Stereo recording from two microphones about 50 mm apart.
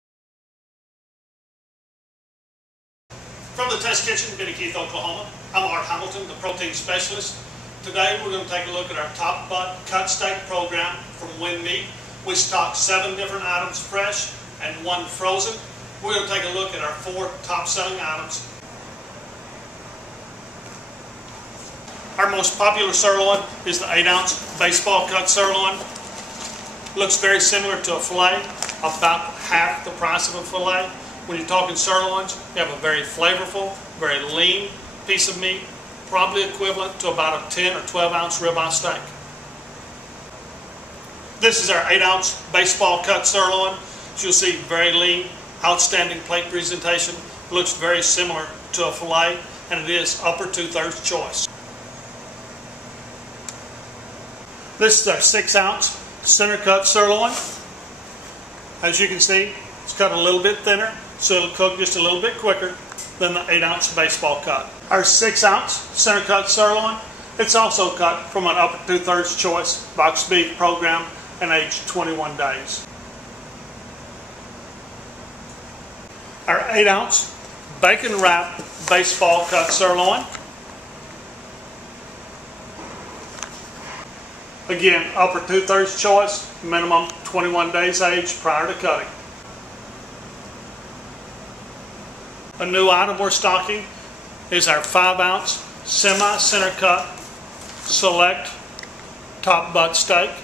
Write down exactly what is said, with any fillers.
From the Test Kitchen in Keith, Oklahoma, I'm Art Hamilton, the protein specialist. Today we're going to take a look at our top butt cut steak program from Win Meat. We stock seven different items fresh and one frozen. We're going to take a look at our four top selling items. Our most popular sirloin is the eight ounce baseball cut sirloin. Looks very similar to a filet, about half the price of a filet. When you're talking sirloins, you have a very flavorful, very lean piece of meat, probably equivalent to about a ten or twelve ounce ribeye steak. This is our eight ounce baseball cut sirloin. As you'll see, very lean, outstanding plate presentation. Looks very similar to a filet, and it is upper two-thirds choice. This is our six ounce center cut sirloin. As you can see, it's cut a little bit thinner, so it'll cook just a little bit quicker than the eight ounce baseball cut. Our six ounce center cut sirloin, it's also cut from an upper two-thirds choice boxed beef program and aged twenty-one days. Our eight ounce bacon wrap baseball cut sirloin. Again, upper two-thirds choice, minimum twenty-one days age prior to cutting. A new item we're stocking is our five ounce semi-center cut select top butt steak.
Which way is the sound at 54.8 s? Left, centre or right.
Right.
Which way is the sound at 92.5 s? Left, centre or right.
Left.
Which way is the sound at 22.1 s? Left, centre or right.
Centre.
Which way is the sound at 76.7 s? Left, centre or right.
Left.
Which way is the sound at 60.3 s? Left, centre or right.
Right.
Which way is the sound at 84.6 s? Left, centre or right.
Centre.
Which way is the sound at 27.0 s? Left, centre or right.
Centre.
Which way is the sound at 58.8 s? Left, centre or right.
Right.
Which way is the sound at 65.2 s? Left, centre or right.
Right.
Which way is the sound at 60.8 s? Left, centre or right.
Right.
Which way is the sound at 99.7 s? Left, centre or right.
Left.